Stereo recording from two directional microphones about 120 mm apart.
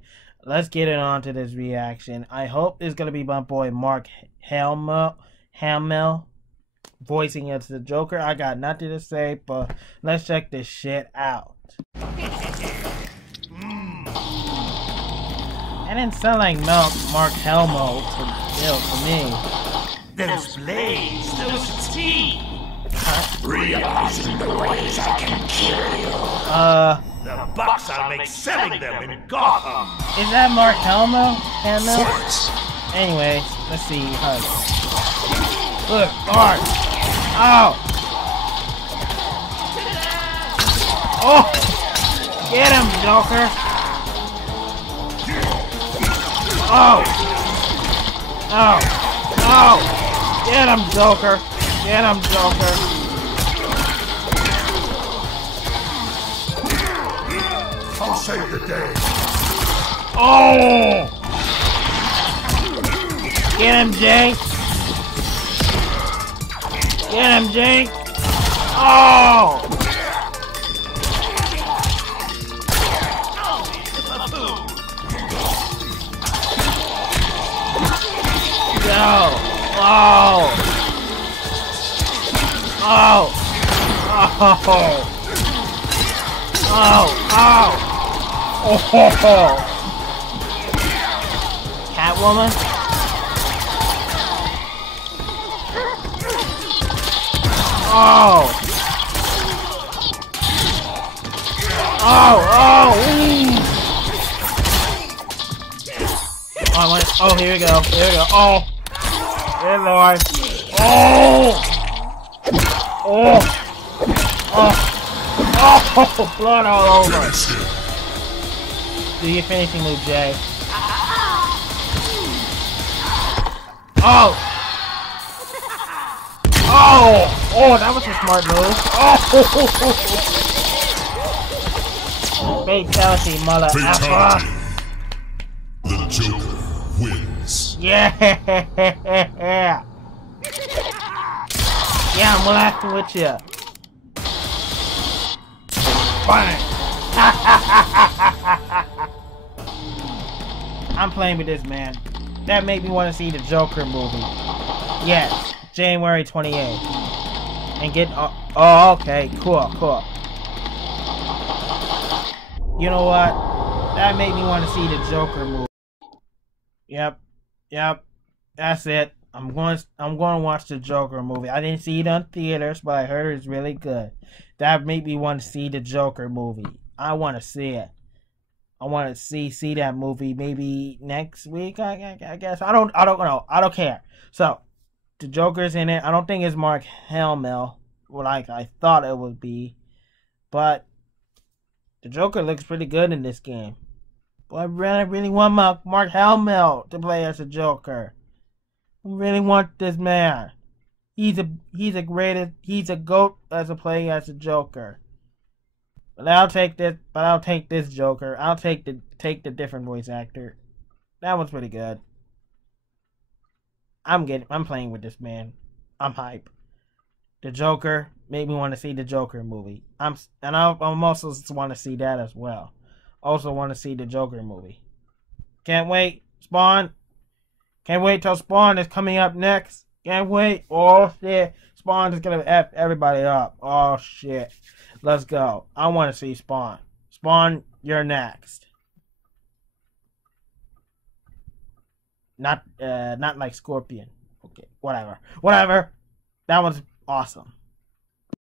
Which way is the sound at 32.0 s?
Centre (ahead or behind).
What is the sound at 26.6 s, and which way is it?
Speech, 25° right (ahead or behind).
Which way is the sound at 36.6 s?
Centre (ahead or behind).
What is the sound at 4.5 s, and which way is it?
Speech, 20° right (ahead or behind).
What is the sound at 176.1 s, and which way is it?
Speech, 25° right (ahead or behind).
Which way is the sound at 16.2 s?
25° right (ahead or behind).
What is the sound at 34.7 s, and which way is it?
Music, centre (ahead or behind).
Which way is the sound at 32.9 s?
25° right (ahead or behind).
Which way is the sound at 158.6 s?
30° right (ahead or behind).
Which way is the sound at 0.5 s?
15° right (ahead or behind).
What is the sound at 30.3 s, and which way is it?
Speech, 30° right (ahead or behind).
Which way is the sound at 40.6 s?
Centre (ahead or behind).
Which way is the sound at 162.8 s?
25° right (ahead or behind).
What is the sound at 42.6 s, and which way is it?
Speech, 25° right (ahead or behind).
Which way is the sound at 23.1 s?
Centre (ahead or behind).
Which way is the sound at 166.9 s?
20° right (ahead or behind).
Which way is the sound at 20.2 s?
Centre (ahead or behind).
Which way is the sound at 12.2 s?
Centre (ahead or behind).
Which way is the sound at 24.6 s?
Centre (ahead or behind).